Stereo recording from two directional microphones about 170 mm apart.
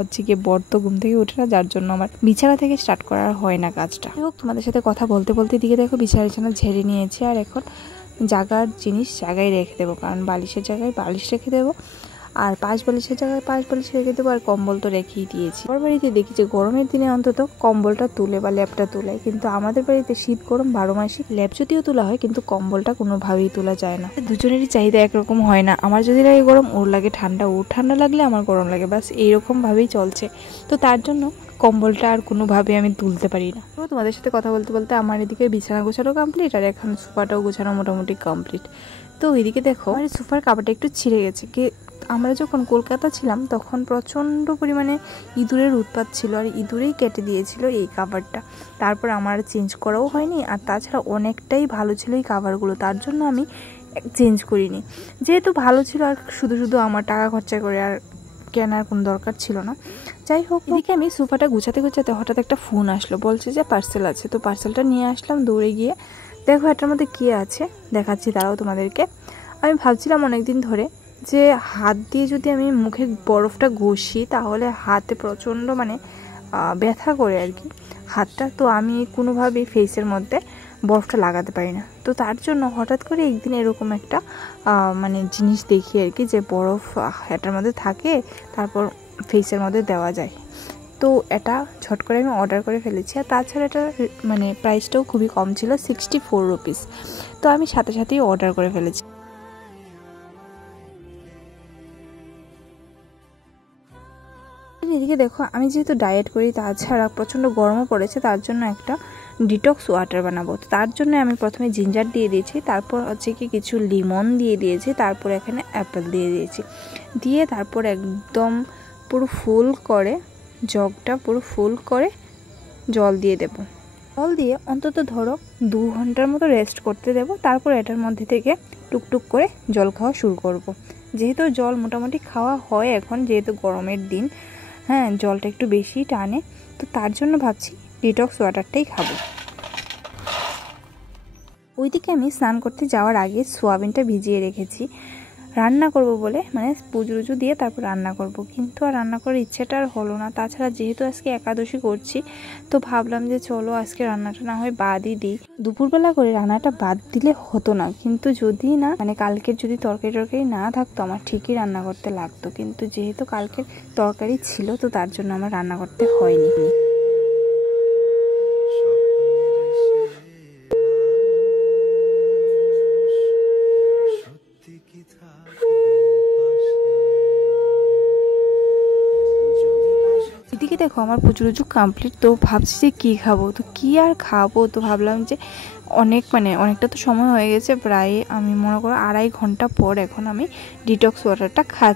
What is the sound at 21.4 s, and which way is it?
A woman's voice, 30° left (ahead or behind).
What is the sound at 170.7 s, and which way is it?
Busy signal, centre (ahead or behind).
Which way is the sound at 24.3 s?
40° left (ahead or behind).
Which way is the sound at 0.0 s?
45° left (ahead or behind).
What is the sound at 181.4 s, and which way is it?
A woman's voice, 55° left (ahead or behind).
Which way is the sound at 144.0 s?
15° left (ahead or behind).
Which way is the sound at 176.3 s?
Centre (ahead or behind).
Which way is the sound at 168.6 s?
Centre (ahead or behind).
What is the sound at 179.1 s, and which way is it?
Singing bowl, centre (ahead or behind).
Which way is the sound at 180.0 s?
Centre (ahead or behind).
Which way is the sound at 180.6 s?
50° left (ahead or behind).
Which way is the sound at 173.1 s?
Centre (ahead or behind).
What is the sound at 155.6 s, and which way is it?
Speech, 25° left (ahead or behind).